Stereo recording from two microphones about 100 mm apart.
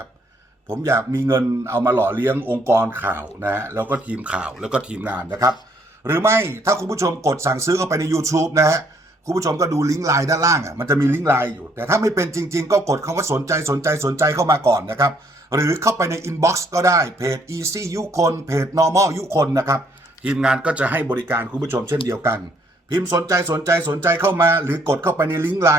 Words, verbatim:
ผมอยากมีเงินเอามาหล่อเลี้ยงองค์กรข่าวนะฮะแล้วก็ทีมข่าวแล้วก็ทีมงานนะครับหรือไม่ถ้าคุณผู้ชมกดสั่งซื้อเข้าไปใน YouTube นะฮะคุณผู้ชมก็ดูลิงก์ไลน์ด้านล่างอ่ะมันจะมีลิงก์ไลน์อยู่แต่ถ้าไม่เป็นจริงๆก็กดคำว่าสนใจสนใจสนใจเข้ามาก่อนนะครับหรือเข้าไปในอินบ็อกซ์ก็ได้เพจ Easy ยุคนเพจ Normal ยุคนนะครับทีมงานก็จะให้บริการคุณผู้ชมเช่นเดียวกันพิมพ์สนใจสนใจสนใจเข้ามาหรือกดเข้าไปในลิงก์ไลน์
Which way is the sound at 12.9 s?
30° right (ahead or behind).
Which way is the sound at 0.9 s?
25° right (ahead or behind).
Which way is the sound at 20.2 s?
10° right (ahead or behind).